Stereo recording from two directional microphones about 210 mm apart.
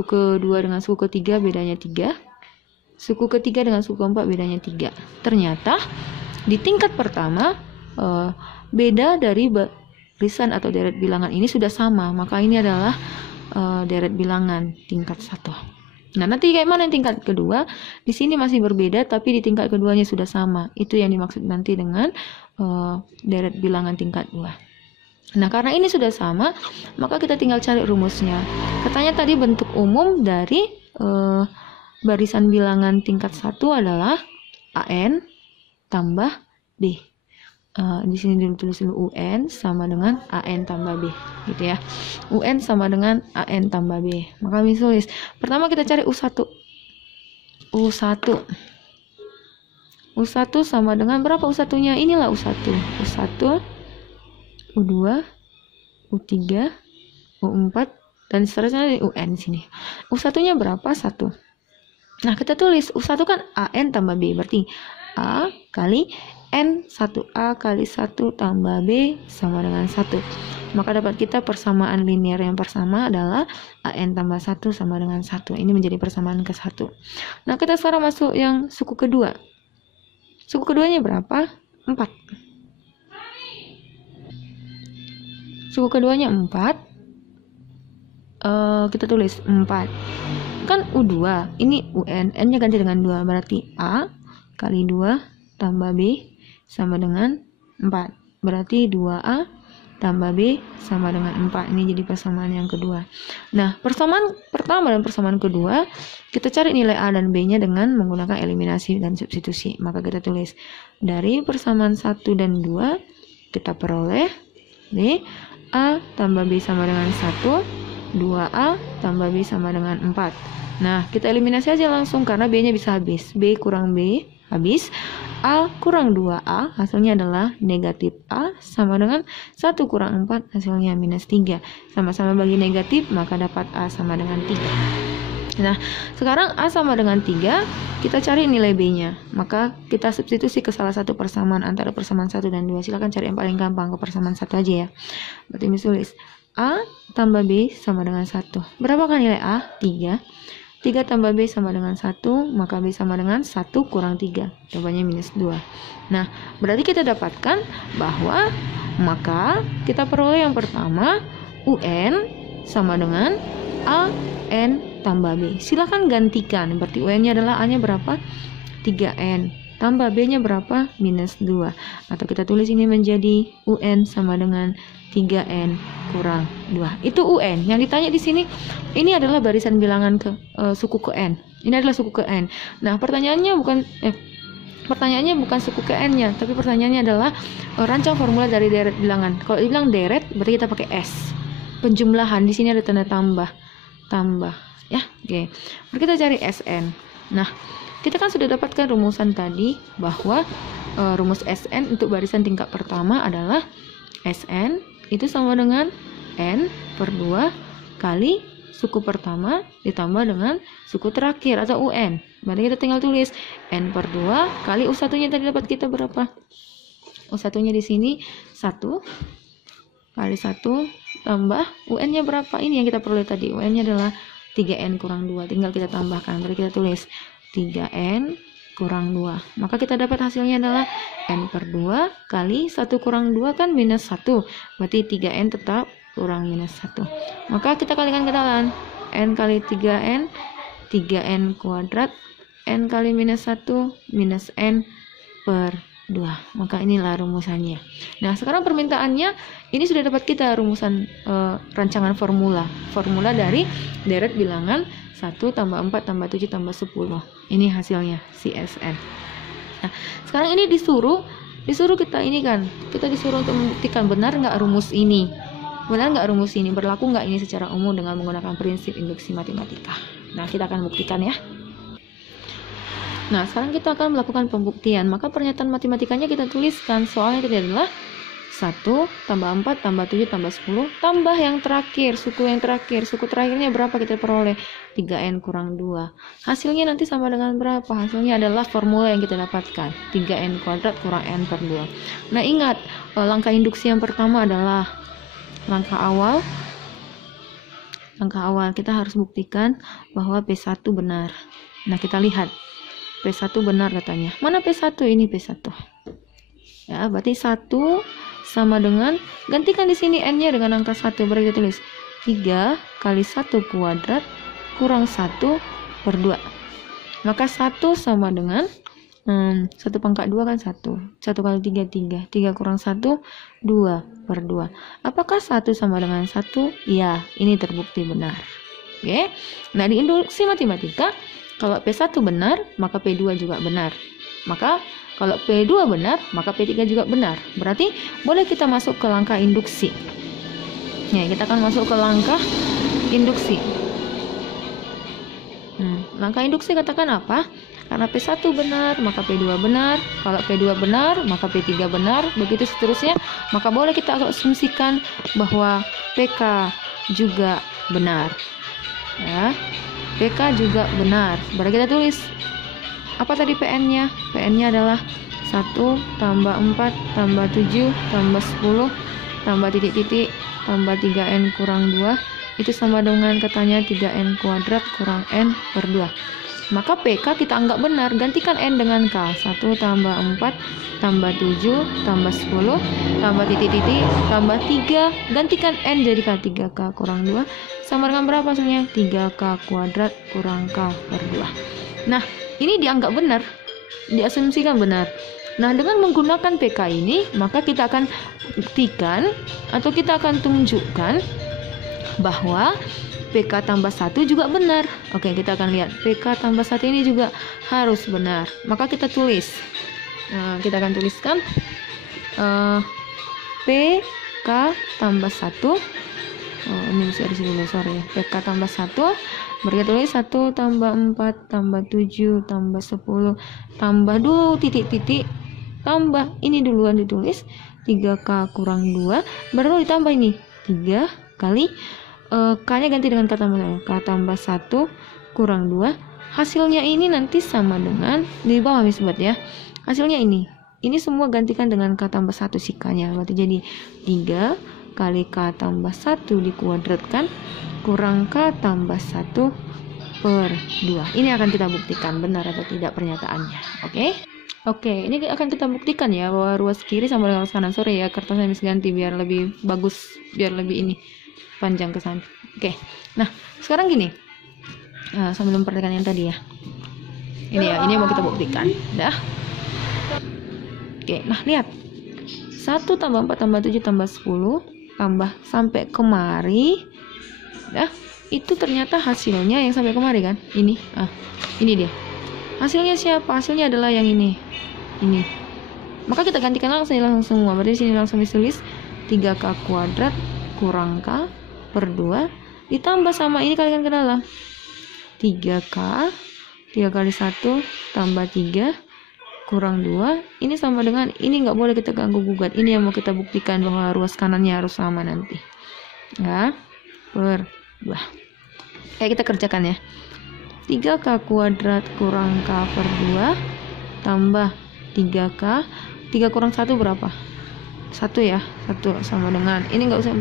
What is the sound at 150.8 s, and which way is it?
A woman's voice, 45° left (ahead or behind).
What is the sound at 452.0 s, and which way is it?
Speech, 30° left (ahead or behind).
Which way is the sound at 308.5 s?
50° left (ahead or behind).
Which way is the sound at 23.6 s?
40° left (ahead or behind).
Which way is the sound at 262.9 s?
20° left (ahead or behind).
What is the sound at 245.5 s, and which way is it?
A woman's voice, 45° left (ahead or behind).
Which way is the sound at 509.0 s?
50° left (ahead or behind).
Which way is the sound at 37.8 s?
45° left (ahead or behind).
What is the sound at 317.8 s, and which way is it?
A woman's voice, 35° left (ahead or behind).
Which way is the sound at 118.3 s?
45° left (ahead or behind).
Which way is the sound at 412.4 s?
45° left (ahead or behind).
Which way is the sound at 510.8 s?
45° left (ahead or behind).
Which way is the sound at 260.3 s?
45° left (ahead or behind).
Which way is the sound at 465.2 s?
35° left (ahead or behind).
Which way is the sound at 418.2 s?
35° left (ahead or behind).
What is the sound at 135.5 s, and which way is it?
A woman's voice, 45° left (ahead or behind).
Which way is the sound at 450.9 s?
55° left (ahead or behind).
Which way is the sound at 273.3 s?
20° left (ahead or behind).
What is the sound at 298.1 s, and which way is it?
Speech, 45° left (ahead or behind).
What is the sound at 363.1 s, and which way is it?
Speech, 45° left (ahead or behind).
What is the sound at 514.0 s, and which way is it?
Speech, 50° left (ahead or behind).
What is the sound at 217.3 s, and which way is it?
Speech, 25° left (ahead or behind).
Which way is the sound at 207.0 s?
40° left (ahead or behind).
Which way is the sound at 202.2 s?
50° left (ahead or behind).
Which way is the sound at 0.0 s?
35° left (ahead or behind).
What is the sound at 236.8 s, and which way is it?
A woman's voice, 45° left (ahead or behind).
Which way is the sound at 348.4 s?
30° left (ahead or behind).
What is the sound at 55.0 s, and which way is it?
A woman's voice, 50° left (ahead or behind).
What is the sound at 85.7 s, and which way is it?
Speech, 30° left (ahead or behind).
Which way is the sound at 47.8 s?
35° left (ahead or behind).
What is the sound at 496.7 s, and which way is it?
Speech, 45° left (ahead or behind).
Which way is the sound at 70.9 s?
50° left (ahead or behind).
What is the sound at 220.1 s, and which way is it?
Speech, 45° left (ahead or behind).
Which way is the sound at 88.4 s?
50° left (ahead or behind).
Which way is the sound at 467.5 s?
30° left (ahead or behind).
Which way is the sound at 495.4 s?
45° left (ahead or behind).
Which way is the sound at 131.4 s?
50° left (ahead or behind).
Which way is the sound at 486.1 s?
40° left (ahead or behind).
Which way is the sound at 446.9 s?
50° left (ahead or behind).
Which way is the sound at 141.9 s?
40° left (ahead or behind).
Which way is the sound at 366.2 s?
45° left (ahead or behind).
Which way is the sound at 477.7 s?
35° left (ahead or behind).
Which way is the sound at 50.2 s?
45° left (ahead or behind).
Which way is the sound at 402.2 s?
45° left (ahead or behind).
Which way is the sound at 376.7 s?
45° left (ahead or behind).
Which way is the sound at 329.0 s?
35° left (ahead or behind).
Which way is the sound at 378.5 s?
45° left (ahead or behind).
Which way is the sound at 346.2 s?
45° left (ahead or behind).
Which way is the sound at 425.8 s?
45° left (ahead or behind).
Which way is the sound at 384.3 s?
45° left (ahead or behind).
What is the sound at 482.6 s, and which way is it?
Speech, 40° left (ahead or behind).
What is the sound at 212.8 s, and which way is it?
Speech, 40° left (ahead or behind).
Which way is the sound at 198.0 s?
40° left (ahead or behind).